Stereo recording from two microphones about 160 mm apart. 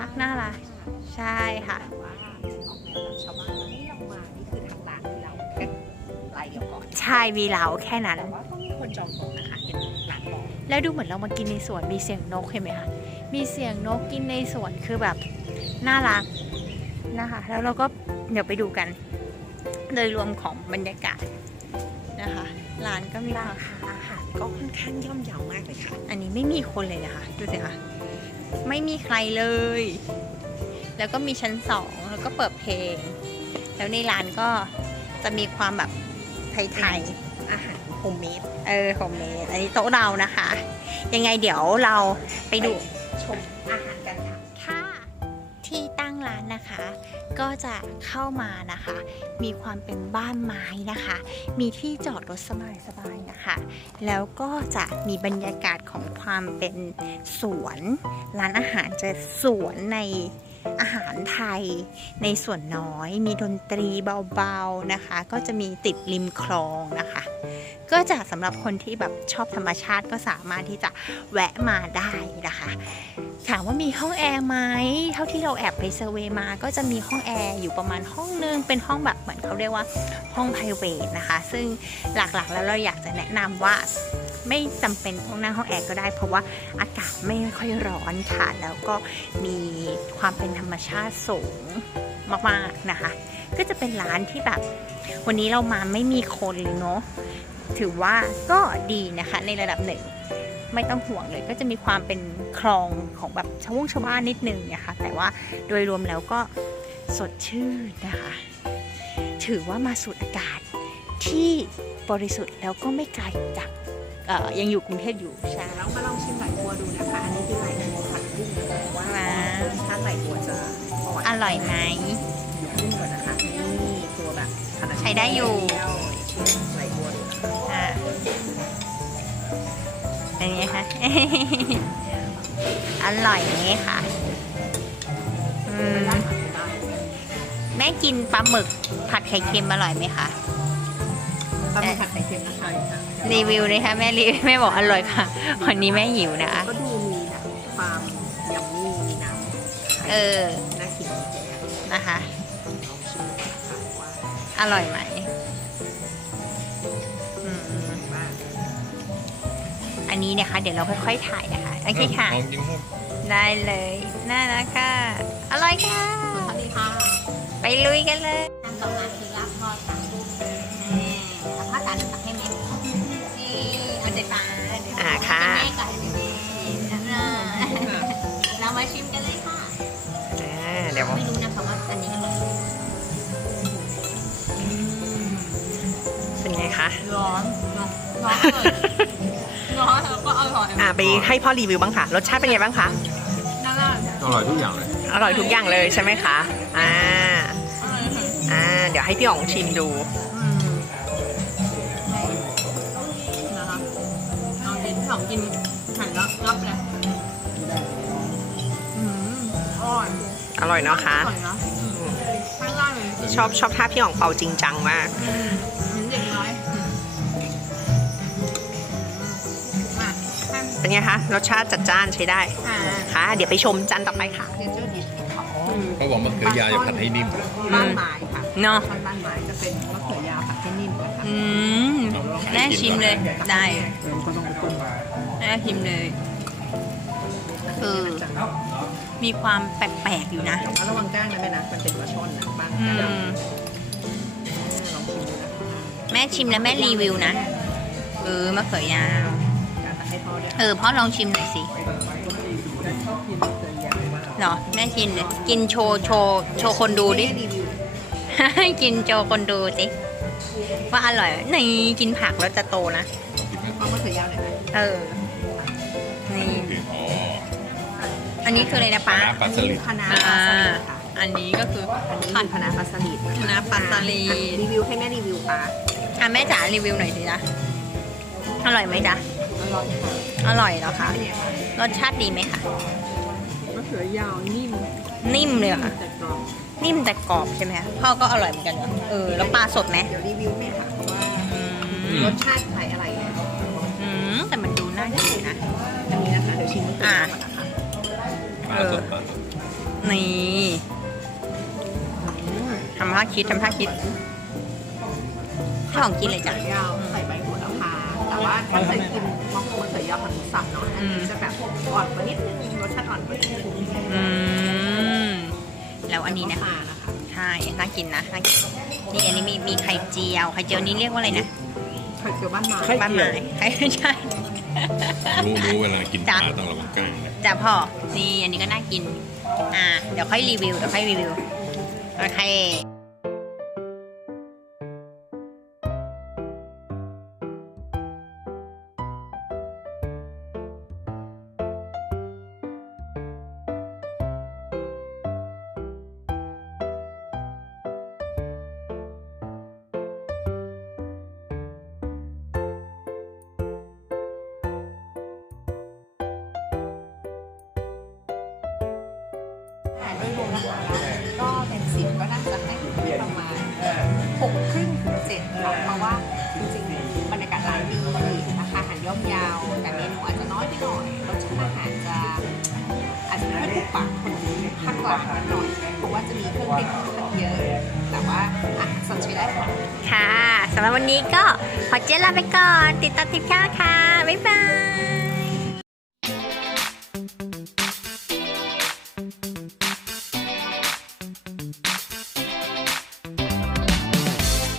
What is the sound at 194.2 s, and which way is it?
Speech, 25° right (ahead or behind).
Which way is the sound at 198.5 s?
15° right (ahead or behind).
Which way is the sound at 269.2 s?
90° right.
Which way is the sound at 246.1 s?
Centre (ahead or behind).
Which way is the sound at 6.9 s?
15° right (ahead or behind).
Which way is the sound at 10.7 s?
Centre (ahead or behind).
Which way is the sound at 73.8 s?
Centre (ahead or behind).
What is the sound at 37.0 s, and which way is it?
Music, 90° right.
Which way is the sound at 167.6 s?
10° right (ahead or behind).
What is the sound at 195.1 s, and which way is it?
Speech, 5° right (ahead or behind).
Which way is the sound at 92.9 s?
10° right (ahead or behind).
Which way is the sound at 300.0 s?
10° right (ahead or behind).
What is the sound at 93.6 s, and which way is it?
Speech, 10° right (ahead or behind).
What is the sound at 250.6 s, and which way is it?
Speech, 5° right (ahead or behind).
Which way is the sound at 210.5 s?
Centre (ahead or behind).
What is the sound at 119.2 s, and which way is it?
Music, 5° right (ahead or behind).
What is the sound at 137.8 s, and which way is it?
Speech, 10° right (ahead or behind).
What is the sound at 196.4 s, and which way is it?
Music, 5° right (ahead or behind).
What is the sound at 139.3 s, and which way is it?
Speech, 10° right (ahead or behind).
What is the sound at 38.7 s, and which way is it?
Speech, 10° right (ahead or behind).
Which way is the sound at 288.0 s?
30° right (ahead or behind).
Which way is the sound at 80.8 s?
10° right (ahead or behind).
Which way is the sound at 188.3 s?
Centre (ahead or behind).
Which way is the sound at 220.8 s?
5° right (ahead or behind).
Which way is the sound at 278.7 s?
15° right (ahead or behind).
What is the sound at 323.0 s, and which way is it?
Speech, 5° right (ahead or behind).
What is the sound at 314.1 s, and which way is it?
Music, 10° right (ahead or behind).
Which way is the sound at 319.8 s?
Centre (ahead or behind).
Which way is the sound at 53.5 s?
5° right (ahead or behind).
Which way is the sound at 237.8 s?
Centre (ahead or behind).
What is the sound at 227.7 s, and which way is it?
Speech, 10° right (ahead or behind).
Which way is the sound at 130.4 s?
10° right (ahead or behind).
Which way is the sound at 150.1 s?
5° right (ahead or behind).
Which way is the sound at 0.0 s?
5° right (ahead or behind).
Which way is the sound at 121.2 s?
Centre (ahead or behind).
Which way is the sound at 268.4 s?
15° right (ahead or behind).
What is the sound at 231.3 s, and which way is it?
Music, 5° right (ahead or behind).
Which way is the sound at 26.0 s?
10° right (ahead or behind).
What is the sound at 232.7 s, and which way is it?
Speech, 5° right (ahead or behind).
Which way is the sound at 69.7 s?
5° right (ahead or behind).